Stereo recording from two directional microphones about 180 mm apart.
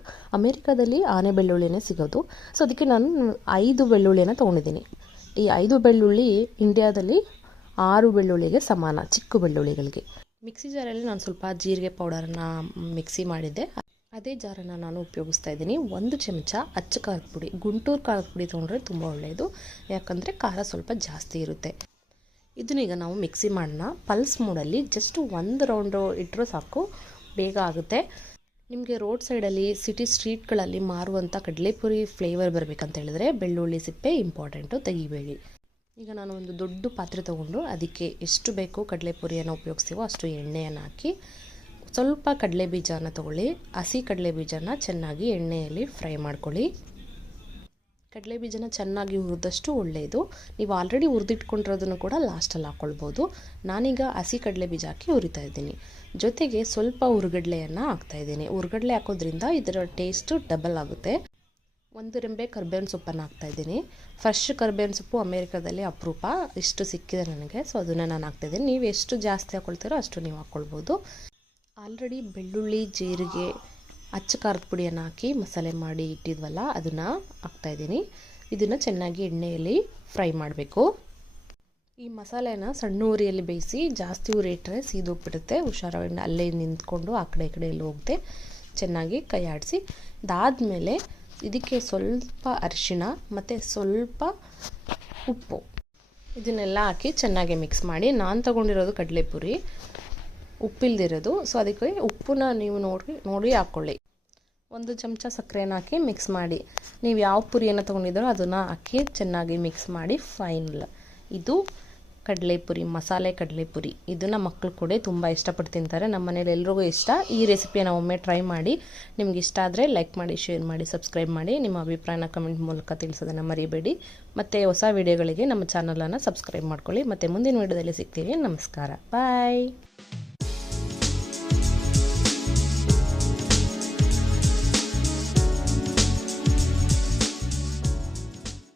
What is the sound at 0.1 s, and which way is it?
A woman's voice, 25° left (ahead or behind).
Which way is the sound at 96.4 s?
5° right (ahead or behind).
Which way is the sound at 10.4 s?
5° right (ahead or behind).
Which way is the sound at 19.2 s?
5° left (ahead or behind).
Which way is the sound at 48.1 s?
Centre (ahead or behind).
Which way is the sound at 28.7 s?
10° right (ahead or behind).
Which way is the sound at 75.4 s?
15° right (ahead or behind).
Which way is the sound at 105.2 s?
15° left (ahead or behind).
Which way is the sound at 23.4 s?
5° left (ahead or behind).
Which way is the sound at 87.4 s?
5° right (ahead or behind).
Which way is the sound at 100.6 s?
Centre (ahead or behind).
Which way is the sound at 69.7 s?
Centre (ahead or behind).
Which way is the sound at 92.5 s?
Centre (ahead or behind).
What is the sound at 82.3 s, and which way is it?
A woman's voice, centre (ahead or behind).